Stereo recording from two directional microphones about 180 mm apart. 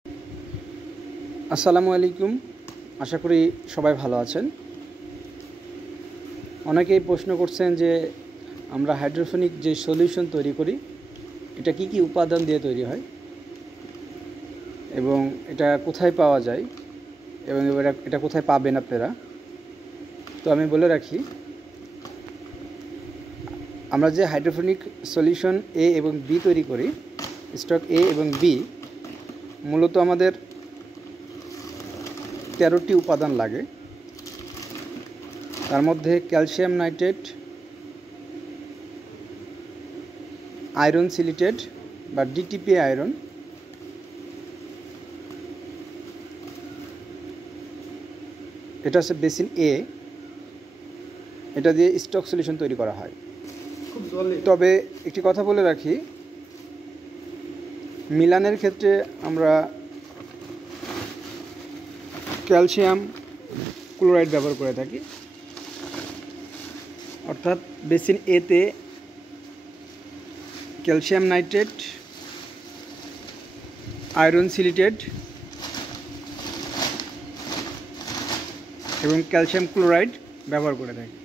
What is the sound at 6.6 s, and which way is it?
A man's voice, 5° right (ahead or behind).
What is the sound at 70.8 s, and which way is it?
Speech, centre (ahead or behind).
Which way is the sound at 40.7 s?
Centre (ahead or behind).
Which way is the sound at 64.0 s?
Centre (ahead or behind).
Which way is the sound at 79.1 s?
Centre (ahead or behind).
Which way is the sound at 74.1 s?
5° left (ahead or behind).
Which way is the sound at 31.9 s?
15° left (ahead or behind).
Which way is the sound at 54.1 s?
15° left (ahead or behind).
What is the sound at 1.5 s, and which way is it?
A man's voice, 5° right (ahead or behind).